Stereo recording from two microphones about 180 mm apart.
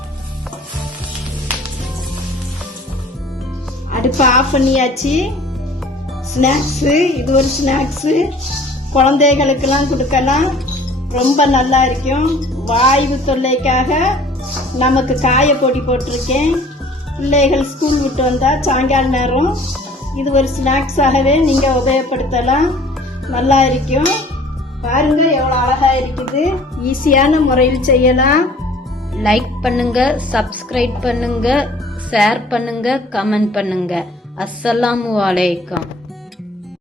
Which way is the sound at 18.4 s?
35° left (ahead or behind).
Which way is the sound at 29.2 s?
Centre (ahead or behind).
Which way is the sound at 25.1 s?
40° left (ahead or behind).